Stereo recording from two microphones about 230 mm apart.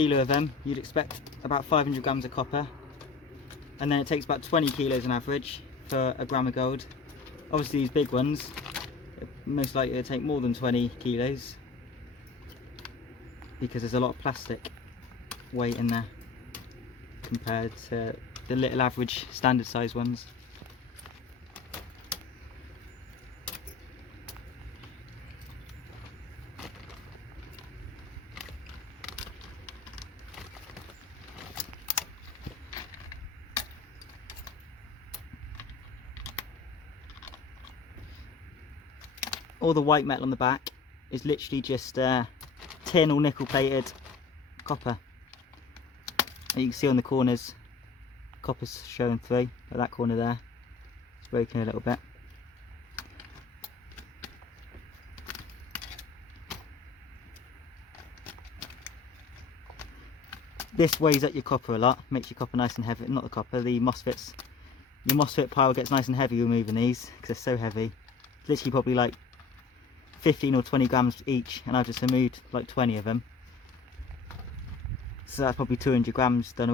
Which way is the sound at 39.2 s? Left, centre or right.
Centre.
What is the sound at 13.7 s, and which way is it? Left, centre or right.
Speech, left.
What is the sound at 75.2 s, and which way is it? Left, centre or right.
Speech, centre.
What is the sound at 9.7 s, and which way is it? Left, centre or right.
Speech, left.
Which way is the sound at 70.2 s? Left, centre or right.
Centre.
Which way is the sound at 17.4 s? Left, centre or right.
Left.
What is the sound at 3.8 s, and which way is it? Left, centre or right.
Speech, left.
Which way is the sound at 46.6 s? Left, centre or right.
Centre.